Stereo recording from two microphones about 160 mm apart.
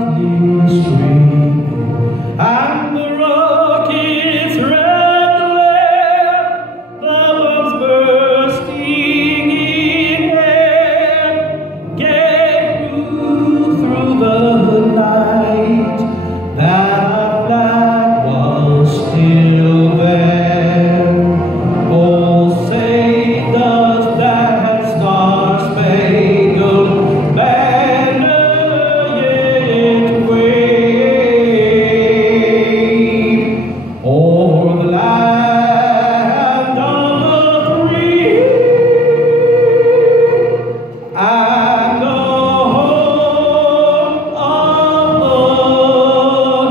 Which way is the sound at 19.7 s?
40° right (ahead or behind).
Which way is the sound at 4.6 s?
40° right (ahead or behind).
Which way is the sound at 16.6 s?
40° right (ahead or behind).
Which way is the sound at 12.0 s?
40° right (ahead or behind).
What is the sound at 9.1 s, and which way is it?
Music, 40° right (ahead or behind).